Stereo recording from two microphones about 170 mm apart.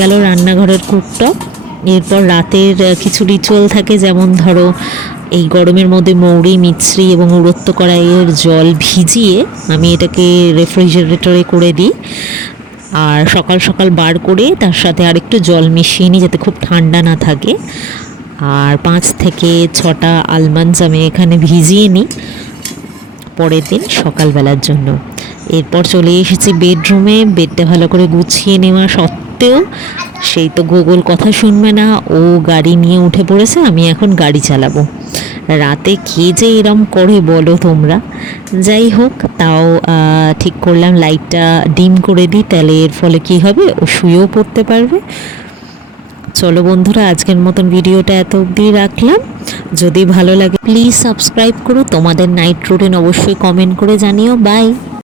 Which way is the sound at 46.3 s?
55° right (ahead or behind).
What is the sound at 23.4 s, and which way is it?
Speech, 55° right (ahead or behind).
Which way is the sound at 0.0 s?
55° right (ahead or behind).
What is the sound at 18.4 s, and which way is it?
Speech, 55° right (ahead or behind).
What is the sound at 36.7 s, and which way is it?
Speech, 50° right (ahead or behind).